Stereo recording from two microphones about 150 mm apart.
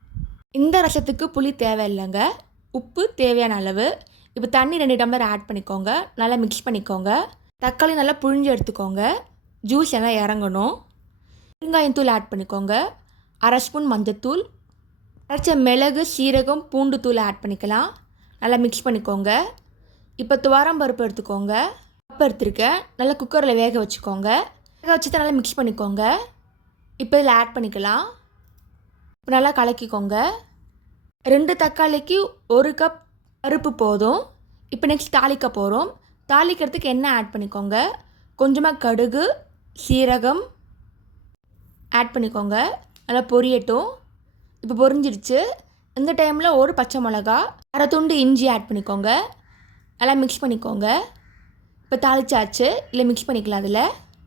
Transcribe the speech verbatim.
இந்த ரசத்துக்கு புளி தேவையில்லைங்க, உப்பு தேவையான அளவு. இப்போ தண்ணி ரெண்டு டம்ளர் ஆட் பண்ணிக்கோங்க, நல்லா மிக்ஸ் பண்ணிக்கோங்க. தக்காளி நல்லா புழிஞ்சு எடுத்துக்கோங்க, ஜூஸ் எல்லாம் இறங்கணும். பெருங்காயத்தூள் ஆட் பண்ணிக்கோங்க, அரை ஸ்பூன் மஞ்சத்தூள், அரைச்ச மிளகு சீரகம் பூண்டு தூள் ஆட் பண்ணிக்கலாம். நல்லா மிக்ஸ் பண்ணிக்கோங்க. இப்போ துவரம் பருப்பு எடுத்துக்கோங்க, பருப்பு எடுத்துருக்கேன், நல்லா குக்கரில் வேக வச்சுக்கோங்க. வேக வச்சு நல்லா மிக்ஸ் பண்ணிக்கோங்க. இப்போ இதில் ஆட் பண்ணிக்கலாம். இப்போ நல்லா கலக்கிக்கோங்க. ரெண்டு தக்காளிக்கு ஒரு கப் பருப்பு போதும். இப்போ நெக்ஸ்ட் தாளிக்க போகிறோம். தாளிக்கிறதுக்கு எண்ணெய் ஆட் பண்ணிக்கோங்க, கொஞ்சமாக கடுகு சீரகம் ஆட் பண்ணிக்கோங்க, நல்லா பொரியட்டும். இப்போ பொரிஞ்சிடுச்சு. இந்த டைமில் ஒரு பச்சை மிளகா அரை துண்டு இஞ்சி ஆட் பண்ணிக்கோங்க, நல்லா மிக்ஸ் பண்ணிக்கோங்க. இப்போ தாளிச்சாச்சு, இல்லை மிக்ஸ் பண்ணிக்கலாம். அதில்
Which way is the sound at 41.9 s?
45° right (ahead or behind).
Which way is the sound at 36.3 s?
45° right (ahead or behind).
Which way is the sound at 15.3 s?
55° right (ahead or behind).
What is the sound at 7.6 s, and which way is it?
Speech, 60° right (ahead or behind).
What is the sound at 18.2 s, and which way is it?
A woman's voice, 50° right (ahead or behind).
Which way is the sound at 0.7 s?
55° right (ahead or behind).